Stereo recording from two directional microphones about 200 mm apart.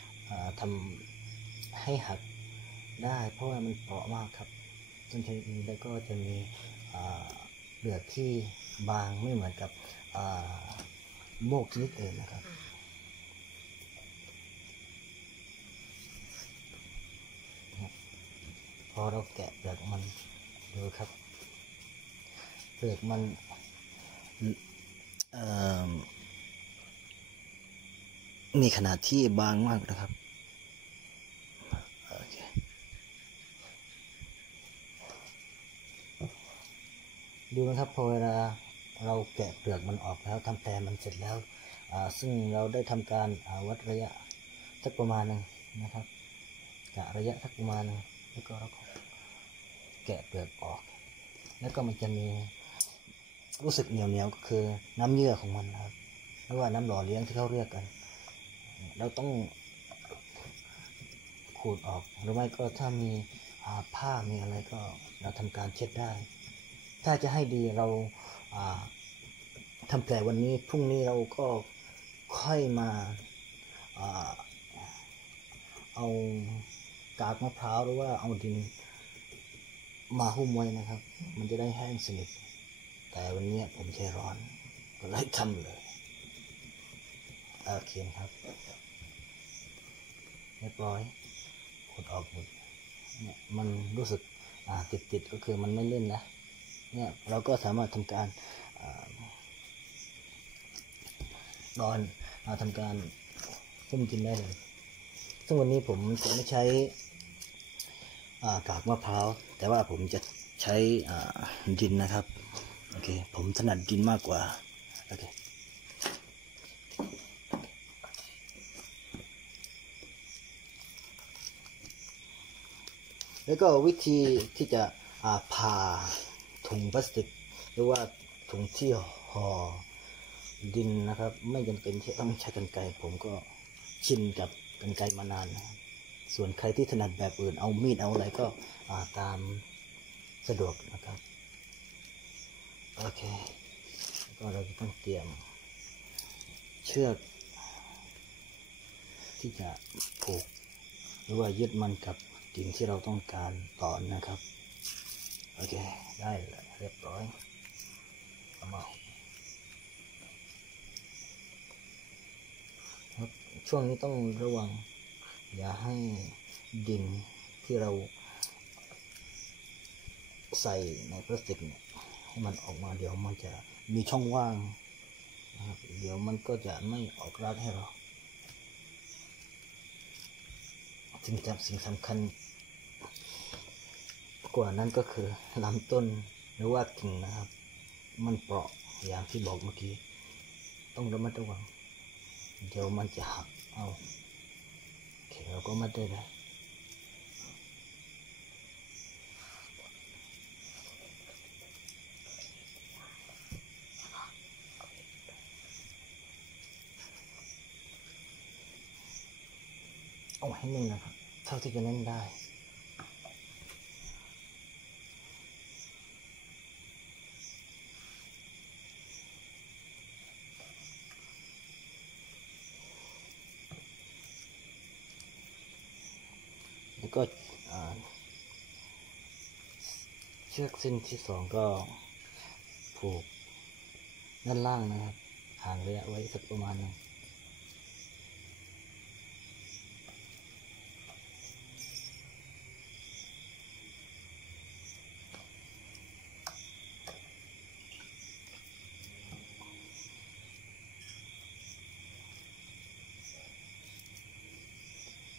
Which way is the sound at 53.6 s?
25° right (ahead or behind).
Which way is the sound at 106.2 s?
20° right (ahead or behind).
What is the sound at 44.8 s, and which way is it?
Speech, 25° right (ahead or behind).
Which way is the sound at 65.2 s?
25° right (ahead or behind).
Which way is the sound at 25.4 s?
40° right (ahead or behind).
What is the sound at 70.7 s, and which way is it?
Owl, 20° right (ahead or behind).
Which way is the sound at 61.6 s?
20° right (ahead or behind).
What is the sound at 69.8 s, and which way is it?
Speech, 25° right (ahead or behind).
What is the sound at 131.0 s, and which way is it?
Speech, 15° right (ahead or behind).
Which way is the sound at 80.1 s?
20° right (ahead or behind).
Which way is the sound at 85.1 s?
20° right (ahead or behind).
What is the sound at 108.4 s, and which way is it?
Speech, 25° right (ahead or behind).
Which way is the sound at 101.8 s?
25° right (ahead or behind).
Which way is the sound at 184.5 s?
25° right (ahead or behind).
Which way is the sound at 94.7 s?
20° right (ahead or behind).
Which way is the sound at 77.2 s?
20° right (ahead or behind).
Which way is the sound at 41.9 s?
25° right (ahead or behind).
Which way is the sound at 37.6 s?
20° right (ahead or behind).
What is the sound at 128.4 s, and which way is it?
Speech, 20° right (ahead or behind).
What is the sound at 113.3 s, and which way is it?
Speech, 30° right (ahead or behind).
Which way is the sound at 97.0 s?
25° right (ahead or behind).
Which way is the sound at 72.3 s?
20° right (ahead or behind).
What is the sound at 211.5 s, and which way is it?
Speech, 15° right (ahead or behind).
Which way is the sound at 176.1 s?
20° right (ahead or behind).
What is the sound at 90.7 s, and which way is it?
Owl, 30° right (ahead or behind).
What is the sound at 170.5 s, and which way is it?
Speech, 25° right (ahead or behind).